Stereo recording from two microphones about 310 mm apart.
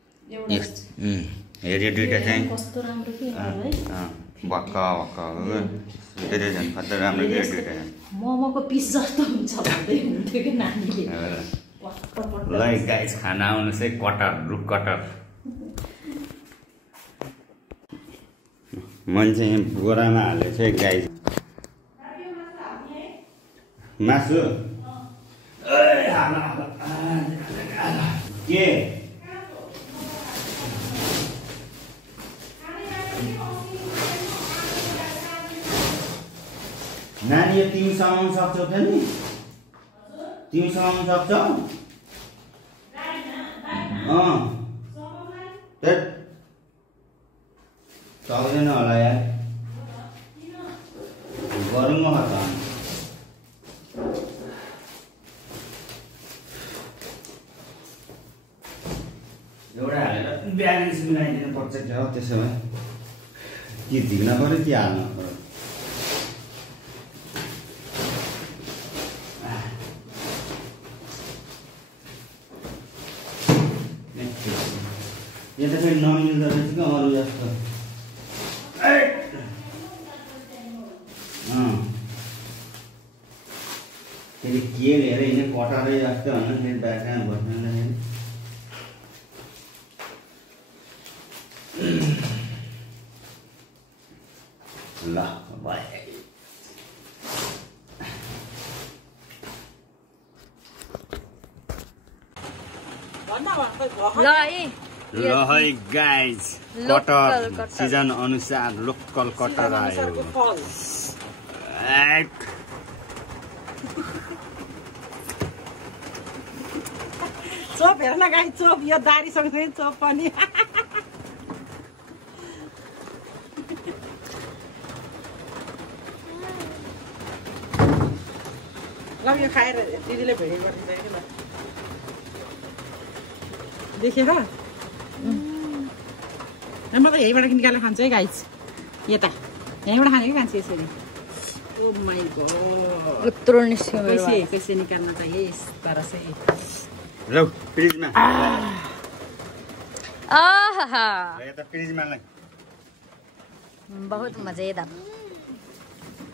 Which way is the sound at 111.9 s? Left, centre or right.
Centre.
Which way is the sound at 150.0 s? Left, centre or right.
Centre.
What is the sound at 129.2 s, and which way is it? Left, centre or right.
Pigeon, right.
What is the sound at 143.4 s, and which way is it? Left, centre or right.
Speech, centre.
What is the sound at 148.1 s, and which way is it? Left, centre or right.
Speech, centre.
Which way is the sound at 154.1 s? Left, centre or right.
Centre.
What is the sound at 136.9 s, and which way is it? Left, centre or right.
A man's voice, left.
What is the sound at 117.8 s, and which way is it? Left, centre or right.
A woman's voice, centre.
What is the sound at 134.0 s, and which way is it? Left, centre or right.
A man's voice, left.